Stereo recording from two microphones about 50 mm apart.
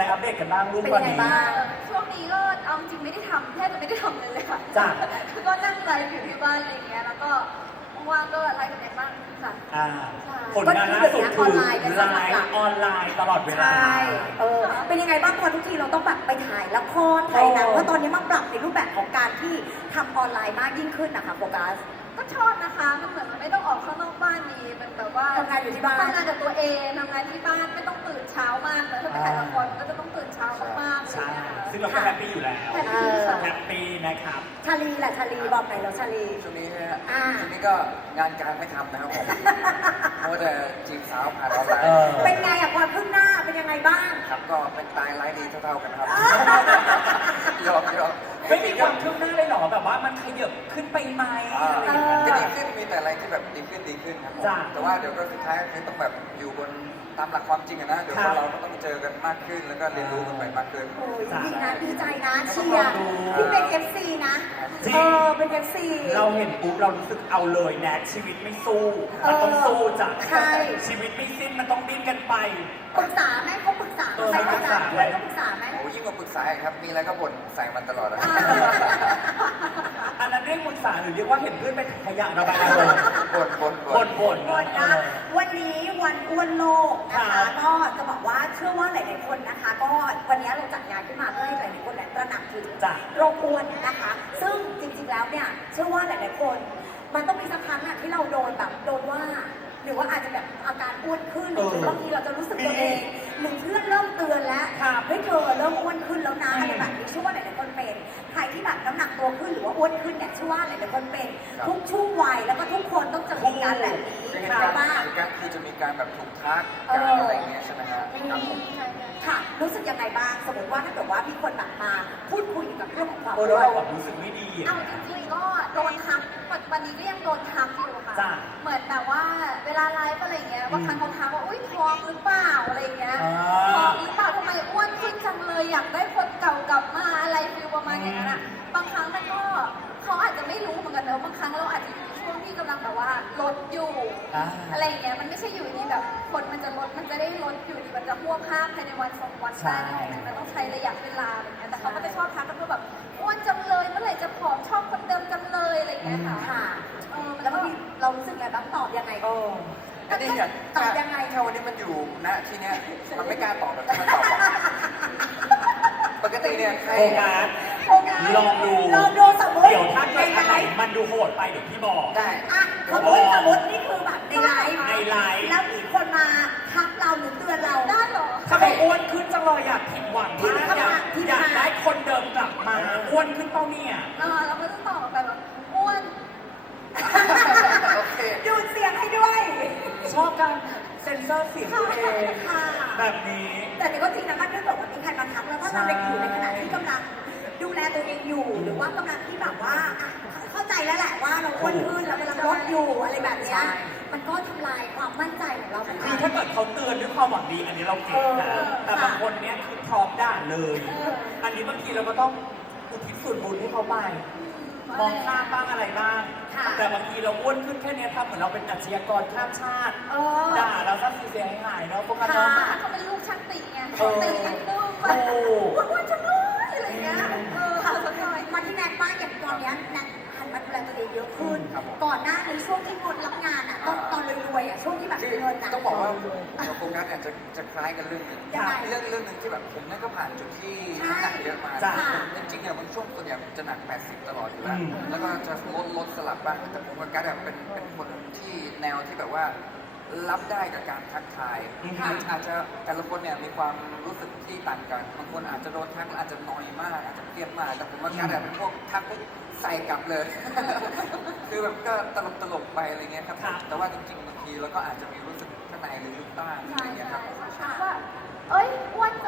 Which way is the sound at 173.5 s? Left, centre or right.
Right.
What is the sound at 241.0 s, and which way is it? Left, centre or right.
A woman's voice, right.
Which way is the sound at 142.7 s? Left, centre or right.
Right.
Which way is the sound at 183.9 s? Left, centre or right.
Right.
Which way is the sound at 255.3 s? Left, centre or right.
Right.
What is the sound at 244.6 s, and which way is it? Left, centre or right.
A woman's voice, right.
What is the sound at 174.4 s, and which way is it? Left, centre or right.
A man's voice, right.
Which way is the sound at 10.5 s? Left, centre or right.
Right.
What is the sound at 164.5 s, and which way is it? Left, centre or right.
Snicker, right.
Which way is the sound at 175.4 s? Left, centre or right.
Right.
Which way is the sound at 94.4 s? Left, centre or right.
Right.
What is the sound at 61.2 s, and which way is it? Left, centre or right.
A woman's voice, right.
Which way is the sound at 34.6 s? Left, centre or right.
Right.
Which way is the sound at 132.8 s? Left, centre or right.
Right.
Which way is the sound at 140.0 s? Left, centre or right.
Right.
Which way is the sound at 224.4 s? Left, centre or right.
Right.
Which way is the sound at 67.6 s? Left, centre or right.
Right.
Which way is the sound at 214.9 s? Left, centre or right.
Right.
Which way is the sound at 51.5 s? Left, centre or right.
Right.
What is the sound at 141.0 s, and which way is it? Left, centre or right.
Chatter, right.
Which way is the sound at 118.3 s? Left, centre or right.
Left.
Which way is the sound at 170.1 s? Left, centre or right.
Right.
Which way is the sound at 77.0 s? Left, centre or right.
Right.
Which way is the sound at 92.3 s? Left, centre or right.
Right.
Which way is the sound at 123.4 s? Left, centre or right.
Right.